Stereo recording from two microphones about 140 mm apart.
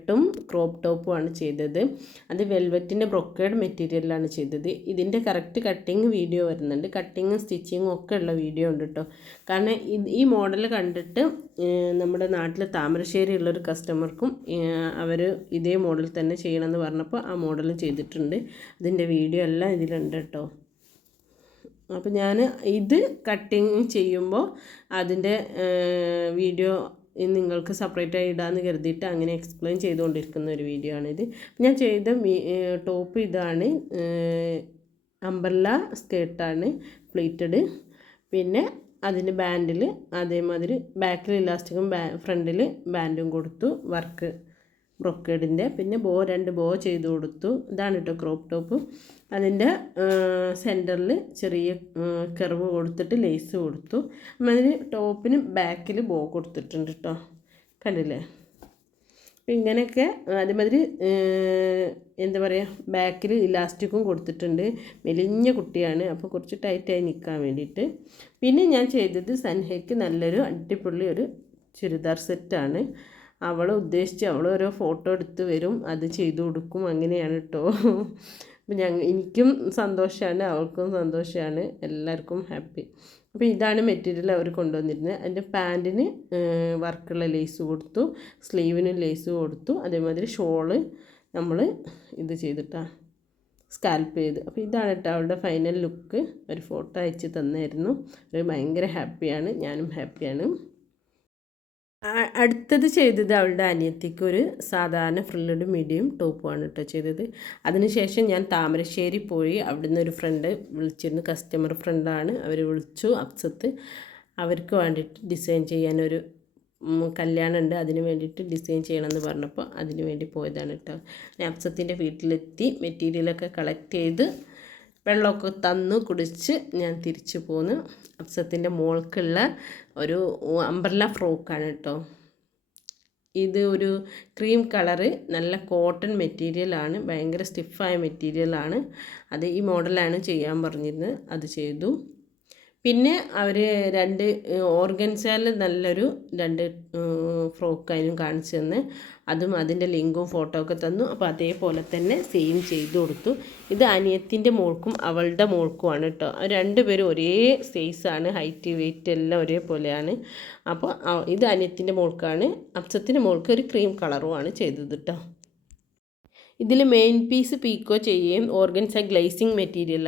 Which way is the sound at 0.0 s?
Centre (ahead or behind).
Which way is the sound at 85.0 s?
5° left (ahead or behind).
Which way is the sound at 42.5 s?
5° left (ahead or behind).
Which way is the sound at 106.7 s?
25° left (ahead or behind).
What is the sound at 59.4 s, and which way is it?
Speech, 10° left (ahead or behind).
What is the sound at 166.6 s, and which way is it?
Speech, 20° left (ahead or behind).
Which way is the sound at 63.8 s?
5° left (ahead or behind).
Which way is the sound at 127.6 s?
20° left (ahead or behind).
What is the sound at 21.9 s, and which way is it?
A woman's voice, 10° left (ahead or behind).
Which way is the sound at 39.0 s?
5° left (ahead or behind).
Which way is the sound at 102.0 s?
20° left (ahead or behind).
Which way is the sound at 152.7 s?
30° left (ahead or behind).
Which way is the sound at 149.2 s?
25° left (ahead or behind).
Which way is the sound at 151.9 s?
55° left (ahead or behind).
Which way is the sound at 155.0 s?
5° left (ahead or behind).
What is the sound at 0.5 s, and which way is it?
A woman's voice, 5° left (ahead or behind).